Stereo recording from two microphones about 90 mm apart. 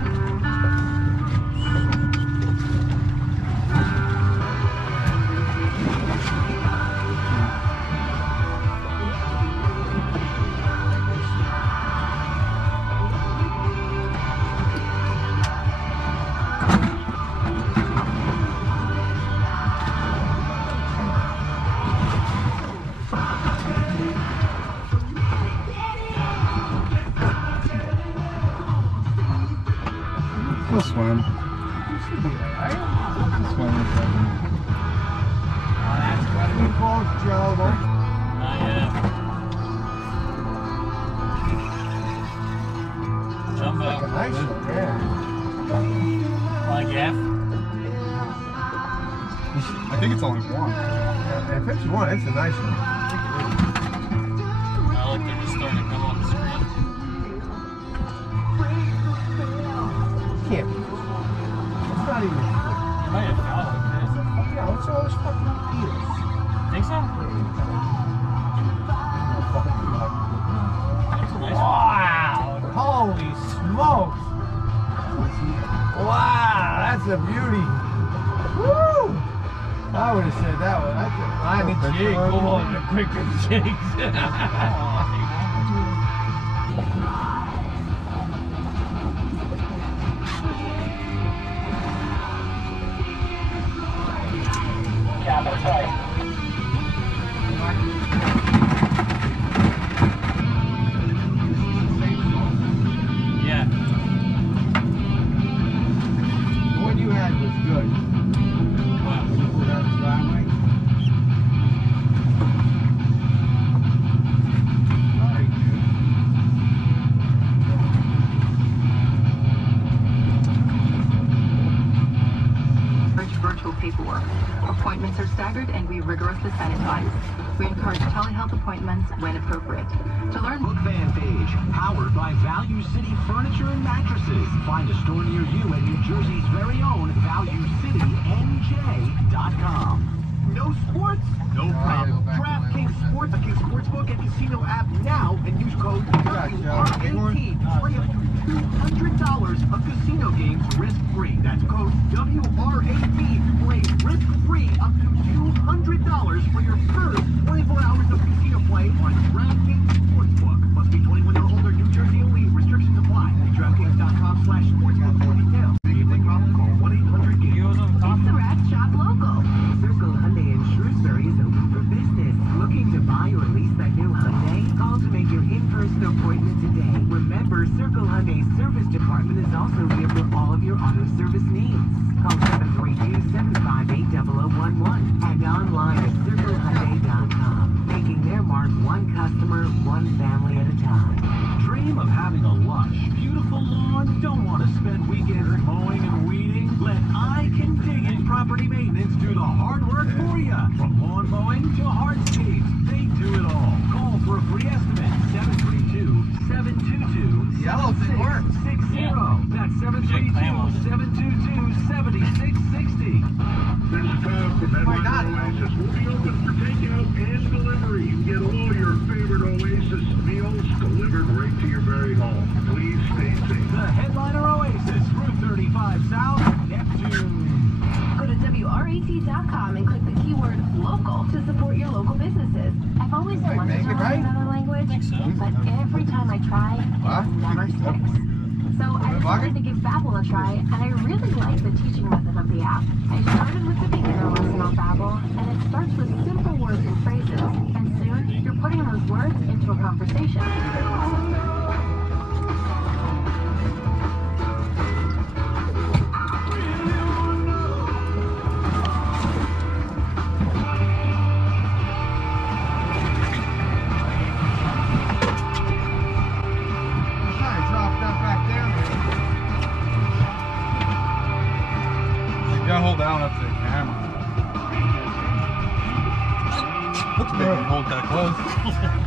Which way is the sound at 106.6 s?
5° left (ahead or behind).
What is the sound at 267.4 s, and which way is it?
Music, 10° left (ahead or behind).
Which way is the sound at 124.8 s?
5° left (ahead or behind).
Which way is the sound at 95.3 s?
15° left (ahead or behind).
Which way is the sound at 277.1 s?
15° left (ahead or behind).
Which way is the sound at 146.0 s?
5° left (ahead or behind).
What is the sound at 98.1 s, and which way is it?
Vehicle, 10° left (ahead or behind).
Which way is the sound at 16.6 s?
10° left (ahead or behind).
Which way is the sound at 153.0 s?
10° left (ahead or behind).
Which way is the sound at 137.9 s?
10° left (ahead or behind).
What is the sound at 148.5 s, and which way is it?
Vehicle, 10° left (ahead or behind).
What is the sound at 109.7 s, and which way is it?
Music, 10° left (ahead or behind).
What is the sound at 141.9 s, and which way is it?
Vehicle, 10° left (ahead or behind).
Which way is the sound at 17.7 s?
15° left (ahead or behind).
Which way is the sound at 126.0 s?
15° left (ahead or behind).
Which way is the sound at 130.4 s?
15° left (ahead or behind).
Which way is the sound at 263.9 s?
10° left (ahead or behind).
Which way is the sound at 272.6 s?
15° left (ahead or behind).